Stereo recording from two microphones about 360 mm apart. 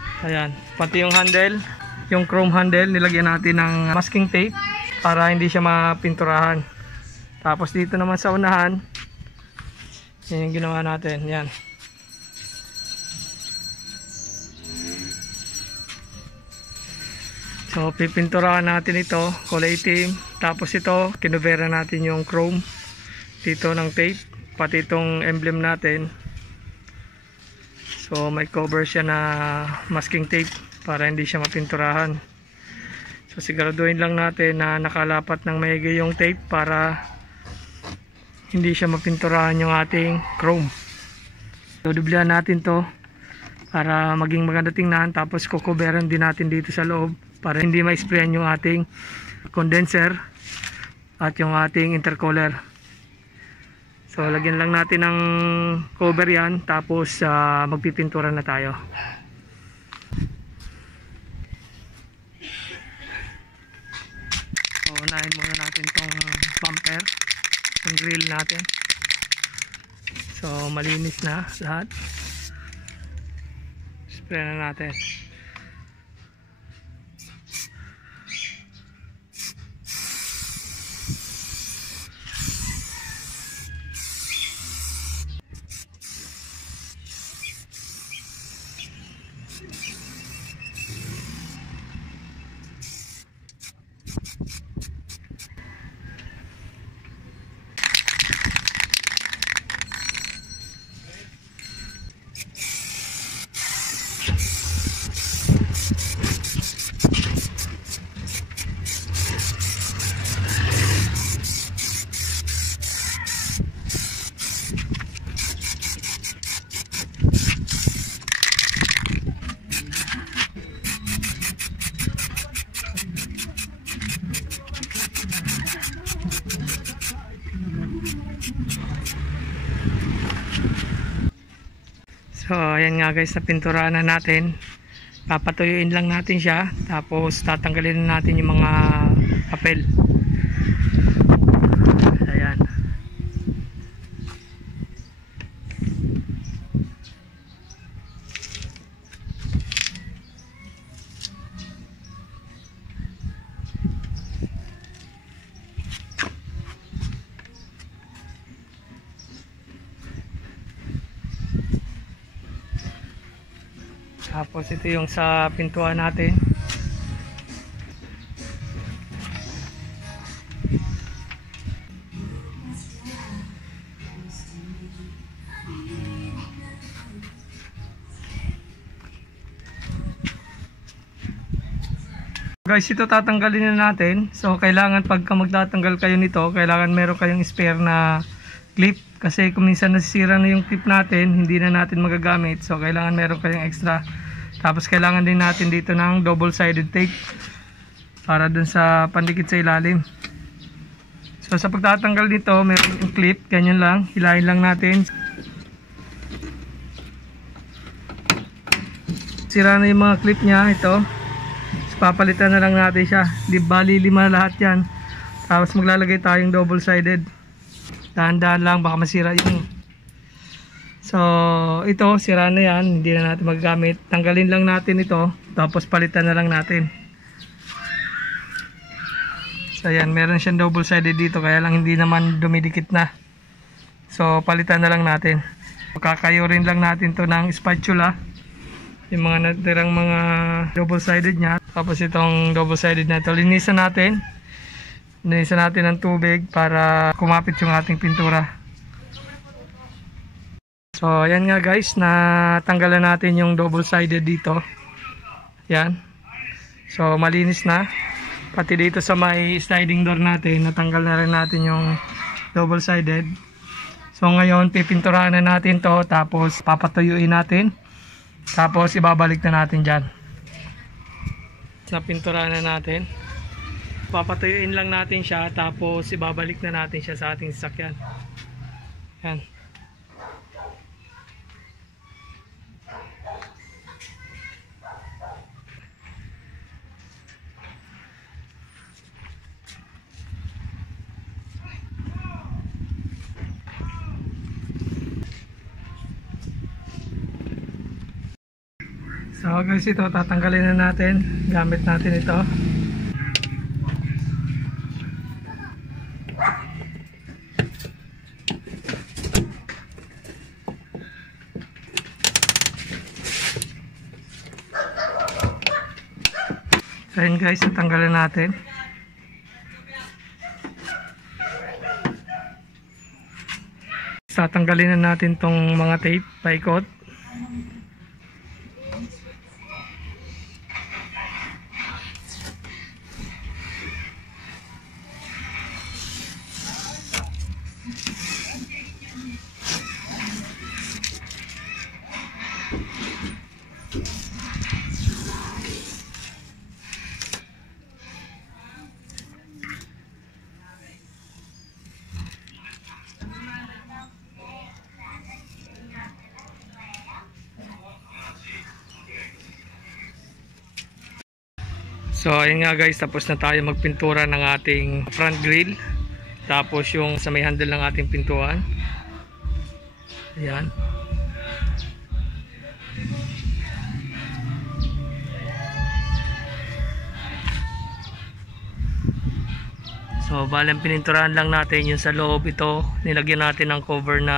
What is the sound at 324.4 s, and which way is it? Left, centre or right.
Speech, centre.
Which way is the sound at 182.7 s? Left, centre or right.
Centre.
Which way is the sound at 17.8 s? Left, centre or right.
Centre.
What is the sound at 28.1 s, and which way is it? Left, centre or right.
Speech, centre.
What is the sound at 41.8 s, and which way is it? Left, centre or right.
Speech, centre.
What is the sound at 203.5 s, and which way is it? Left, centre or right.
Speech, centre.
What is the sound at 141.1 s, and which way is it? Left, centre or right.
Wind noise, left.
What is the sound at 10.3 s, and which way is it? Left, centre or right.
Speech, centre.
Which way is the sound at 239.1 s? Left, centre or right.
Centre.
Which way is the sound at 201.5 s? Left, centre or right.
Centre.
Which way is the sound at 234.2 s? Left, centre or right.
Centre.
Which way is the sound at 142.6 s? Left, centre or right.
Left.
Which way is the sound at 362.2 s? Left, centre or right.
Centre.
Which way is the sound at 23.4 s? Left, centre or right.
Centre.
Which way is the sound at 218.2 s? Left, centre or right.
Centre.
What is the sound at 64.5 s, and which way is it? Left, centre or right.
Rattle, right.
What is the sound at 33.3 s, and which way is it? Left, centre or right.
Speech, centre.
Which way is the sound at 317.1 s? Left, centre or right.
Centre.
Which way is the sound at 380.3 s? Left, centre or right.
Centre.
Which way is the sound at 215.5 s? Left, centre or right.
Centre.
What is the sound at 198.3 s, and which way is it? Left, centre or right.
Speech, centre.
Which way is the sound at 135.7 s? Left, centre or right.
Centre.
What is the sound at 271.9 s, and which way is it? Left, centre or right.
Speech, centre.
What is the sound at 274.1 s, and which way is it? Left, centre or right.
Speech, centre.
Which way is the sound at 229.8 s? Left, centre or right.
Centre.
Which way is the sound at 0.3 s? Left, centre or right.
Centre.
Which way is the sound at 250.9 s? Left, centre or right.
Centre.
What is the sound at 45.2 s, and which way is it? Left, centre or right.
Speech, centre.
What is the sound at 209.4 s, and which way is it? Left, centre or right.
Speech, centre.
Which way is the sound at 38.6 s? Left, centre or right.
Centre.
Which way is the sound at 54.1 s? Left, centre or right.
Centre.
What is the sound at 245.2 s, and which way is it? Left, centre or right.
Speech, centre.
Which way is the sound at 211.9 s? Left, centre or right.
Centre.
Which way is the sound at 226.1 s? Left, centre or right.
Centre.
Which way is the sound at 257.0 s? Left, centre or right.
Centre.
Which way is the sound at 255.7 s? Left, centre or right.
Centre.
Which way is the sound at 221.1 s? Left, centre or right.
Centre.